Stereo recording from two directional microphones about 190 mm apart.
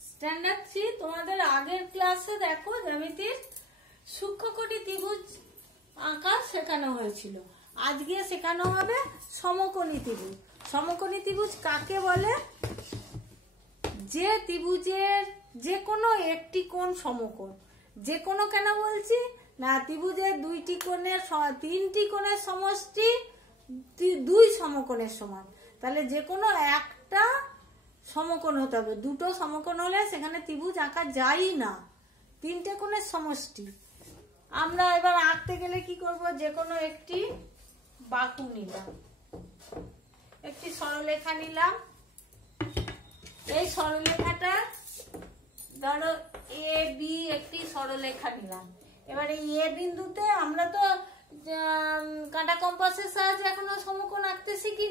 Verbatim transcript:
Standard three তোমাদের আগের ক্লাসে দেখো জ্যামিতির সূক্ষ্মকোটি ত্রিভুজ আঁকা শেখানো হয়েছিল। আজকে শেখানো হবে সমকোণী ত্রিভুজ। সমকোণী ত্রিভুজ কাকে বলে? যে ত্রিভুজের যে কোনো একটি কোণ সমকোণ। যে কোনো কেন বলছি না, ত্রিভুজের দুইটি কোণের তিনটি কোণের সমষ্টি দুই সমকোণের সমান। তাহলে যে কোনো একটা সমকোণ হতে হবে। দুটো সমকোণ হলে সেখানে ত্রিভুজ আঁকা যায় না, তিনটে কোণের সমষ্টি। আমরা এবার আঁকতে গেলে কি করব? যে কোনো একটি বাহু নিলাম, একটি সরলরেখা নিলাম। এই সরলরেখাটা ধরো এ বি একটি সরলরেখা নিলাম। এবারে এ বিন্দুতে আমরা তো কাঁটা কম্পাসের সাহায্যে এখনো সমকোণ আঁকতে শিখি।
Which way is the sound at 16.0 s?
Centre (ahead or behind).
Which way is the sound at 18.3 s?
15° right (ahead or behind).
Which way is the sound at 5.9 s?
25° right (ahead or behind).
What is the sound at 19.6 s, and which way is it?
A woman's voice, 15° right (ahead or behind).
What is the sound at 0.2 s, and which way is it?
A woman's voice, 35° right (ahead or behind).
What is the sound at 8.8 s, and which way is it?
A woman's voice, 15° right (ahead or behind).